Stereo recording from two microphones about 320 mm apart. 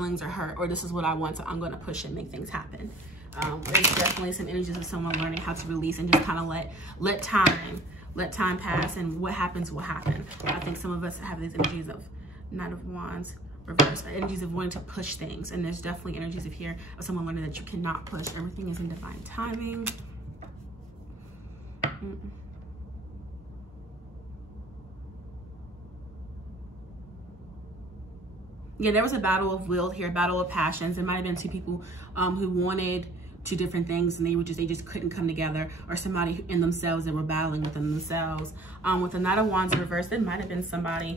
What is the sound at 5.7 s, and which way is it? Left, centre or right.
Speech, right.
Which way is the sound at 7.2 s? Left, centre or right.
Centre.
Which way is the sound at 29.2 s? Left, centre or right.
Centre.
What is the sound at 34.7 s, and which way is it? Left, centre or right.
Speech, centre.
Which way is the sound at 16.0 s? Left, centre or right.
Centre.